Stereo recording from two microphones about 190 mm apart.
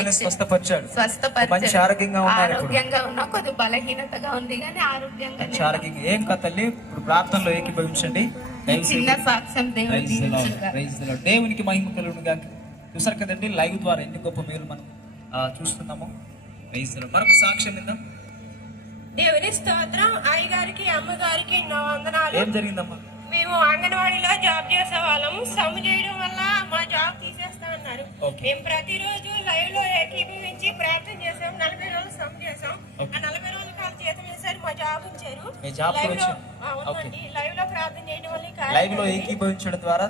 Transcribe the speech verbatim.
స్వస్థపరిచాడు, మంచి ఆరోగ్యంగా ఉన్నారు. ఆరోగ్యంగా ఉన్నా కొద్ది బలహీనతగా ఉంది కానీ ఆరోగ్యంగా ఆరోగ్యంగా ఏం కదా తల్లి. ఇప్పుడు ప్రార్థనలో ఏకీభవించండి. చిన్న సాక్ష్యం దేవునికి మహిమ కలుగును గాక. చూసారు కదండి లైవ్ ద్వారా ఎన్ని గొప్ప మేలు మనం చూస్తున్నాము. మరొక సాక్ష్యం విందాం. దేవుని స్తోత్రం. అయ్యగారికి అమ్మగారికి నా వందనాలు. ఏం జరిగిందమ్మా? మేము అంగన్వాడీలో జాబ్ చేసే వాళ్ళము. సమ్ము చేయడం వల్ల మా జాబ్ తీసేస్తా అన్నారు. మేము ప్రతిరోజు లైవ్ లో ఏకీభవించి ప్రార్థన చేసాం. నలభై రోజులు సమ్ము చేసాం. ఆ నలభై రోజుల కాలం జీతం వేసారు, మా జాబ్ ఉంచారు. లైవ్ లో ప్రార్థన చేయడం వల్ల లైవ్ లో ఏకీభవించడం ద్వారా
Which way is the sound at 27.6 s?
35° left (ahead or behind).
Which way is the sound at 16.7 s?
55° right (ahead or behind).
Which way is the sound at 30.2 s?
35° left (ahead or behind).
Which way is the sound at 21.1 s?
25° right (ahead or behind).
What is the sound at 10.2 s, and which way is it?
A man's voice, 65° left (ahead or behind).